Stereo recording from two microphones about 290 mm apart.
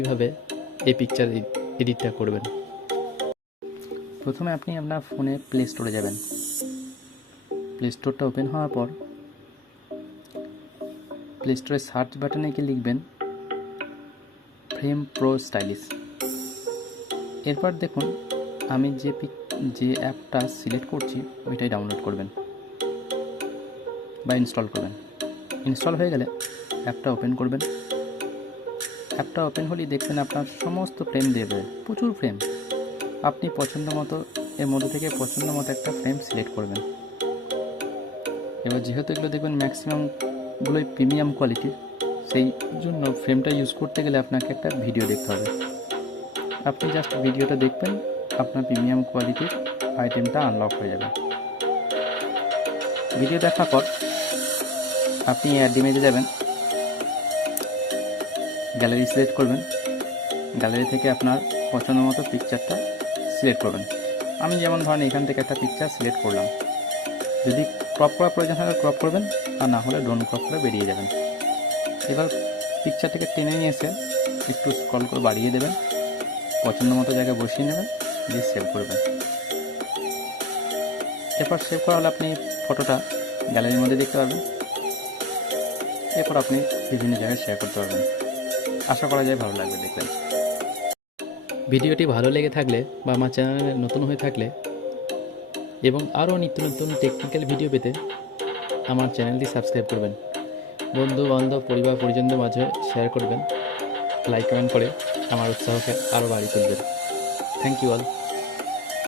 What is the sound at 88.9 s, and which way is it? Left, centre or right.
Speech, centre.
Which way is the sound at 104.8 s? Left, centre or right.
Left.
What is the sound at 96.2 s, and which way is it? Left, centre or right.
Speech, left.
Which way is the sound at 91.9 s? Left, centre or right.
Left.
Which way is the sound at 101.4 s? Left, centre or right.
Left.